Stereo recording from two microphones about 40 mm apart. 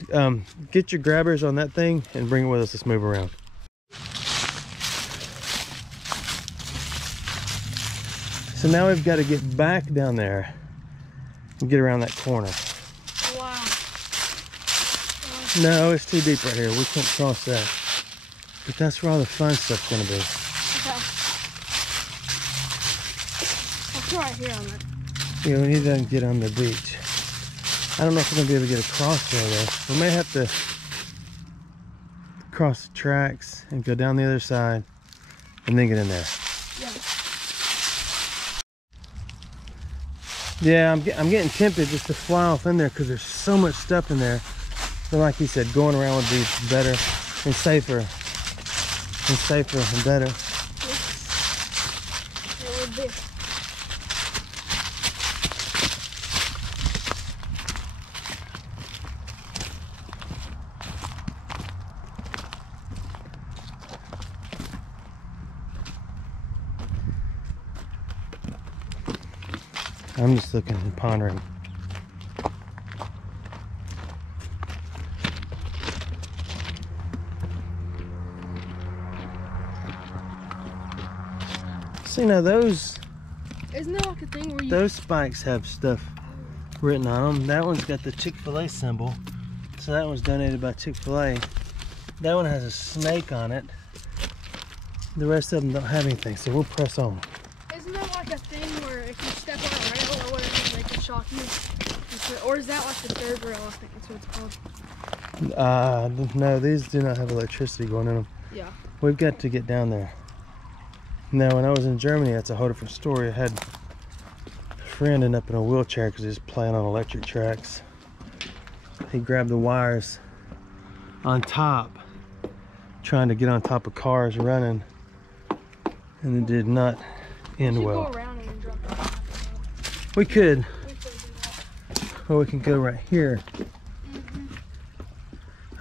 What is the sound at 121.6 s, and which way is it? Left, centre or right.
Speech, centre.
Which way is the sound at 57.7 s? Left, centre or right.
Centre.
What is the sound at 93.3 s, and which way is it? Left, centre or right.
Speech, centre.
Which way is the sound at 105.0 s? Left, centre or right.
Centre.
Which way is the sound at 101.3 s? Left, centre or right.
Centre.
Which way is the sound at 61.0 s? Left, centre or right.
Right.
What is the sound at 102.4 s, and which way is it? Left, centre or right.
Speech, centre.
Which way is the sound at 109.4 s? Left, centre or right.
Left.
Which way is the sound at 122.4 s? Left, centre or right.
Right.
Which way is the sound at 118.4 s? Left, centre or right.
Centre.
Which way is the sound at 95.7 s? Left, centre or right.
Centre.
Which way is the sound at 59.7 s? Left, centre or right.
Right.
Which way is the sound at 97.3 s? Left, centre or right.
Right.